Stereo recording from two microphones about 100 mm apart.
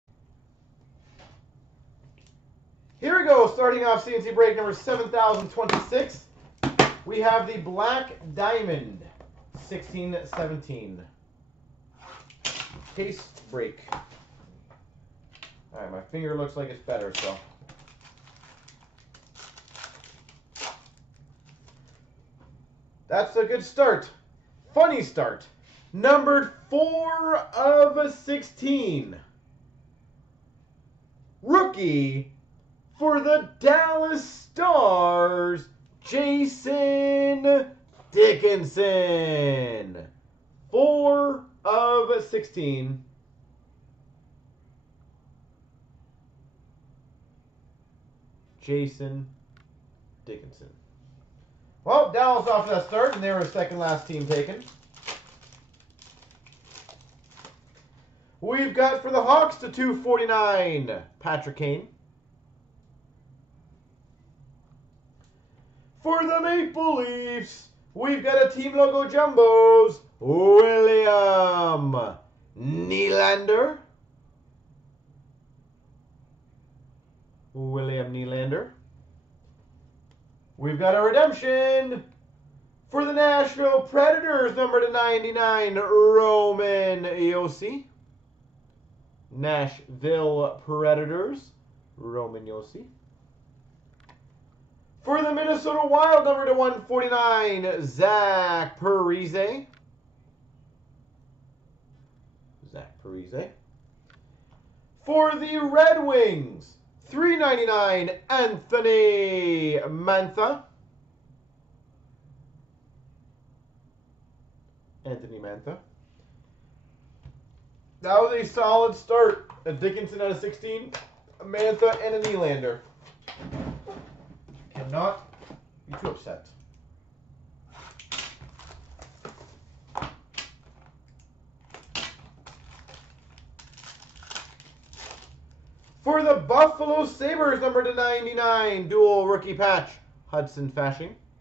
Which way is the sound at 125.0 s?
10° left (ahead or behind).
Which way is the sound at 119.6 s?
45° left (ahead or behind).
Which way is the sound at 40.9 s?
45° left (ahead or behind).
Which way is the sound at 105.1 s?
30° left (ahead or behind).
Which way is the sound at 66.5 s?
30° left (ahead or behind).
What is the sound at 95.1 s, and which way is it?
A man's voice, 30° left (ahead or behind).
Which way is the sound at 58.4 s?
40° left (ahead or behind).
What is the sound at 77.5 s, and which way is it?
Speech, 45° left (ahead or behind).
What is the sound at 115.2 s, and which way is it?
Speech, 40° left (ahead or behind).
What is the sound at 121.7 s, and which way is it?
Speech, 35° left (ahead or behind).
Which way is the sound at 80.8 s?
30° left (ahead or behind).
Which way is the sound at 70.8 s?
35° left (ahead or behind).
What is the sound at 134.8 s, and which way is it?
Crushing, 20° left (ahead or behind).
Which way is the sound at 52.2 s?
20° left (ahead or behind).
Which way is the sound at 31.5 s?
40° left (ahead or behind).